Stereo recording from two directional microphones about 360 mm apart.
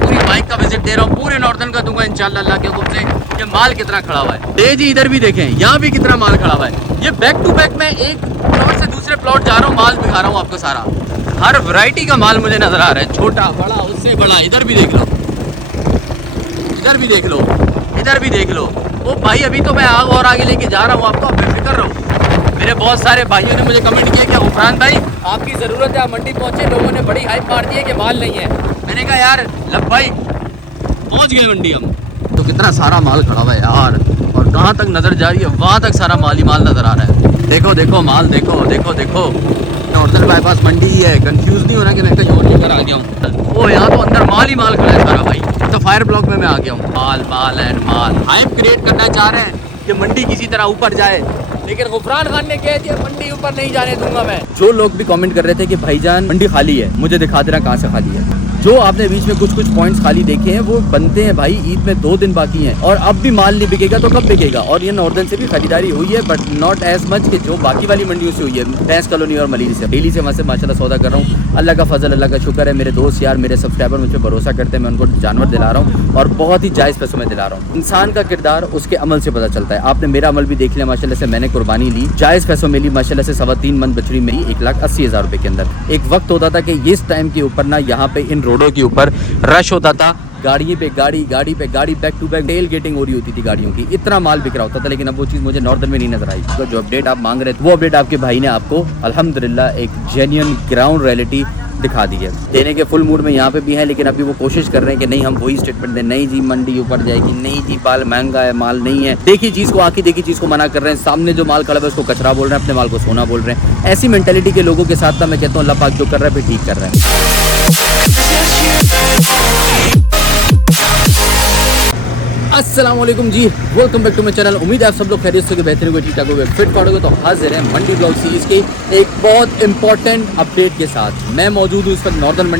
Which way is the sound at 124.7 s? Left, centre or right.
Centre.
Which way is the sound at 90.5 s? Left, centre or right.
Centre.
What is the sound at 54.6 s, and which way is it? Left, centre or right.
Speech, left.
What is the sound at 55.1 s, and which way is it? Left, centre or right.
Speech, centre.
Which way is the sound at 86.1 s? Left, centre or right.
Left.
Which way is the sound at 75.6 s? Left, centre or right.
Left.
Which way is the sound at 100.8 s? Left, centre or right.
Left.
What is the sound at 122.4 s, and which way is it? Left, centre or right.
Speech, left.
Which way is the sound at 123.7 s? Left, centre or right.
Left.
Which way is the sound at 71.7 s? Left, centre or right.
Left.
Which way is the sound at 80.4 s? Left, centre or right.
Centre.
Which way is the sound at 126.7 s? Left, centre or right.
Left.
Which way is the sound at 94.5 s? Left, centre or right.
Centre.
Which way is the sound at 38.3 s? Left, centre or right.
Centre.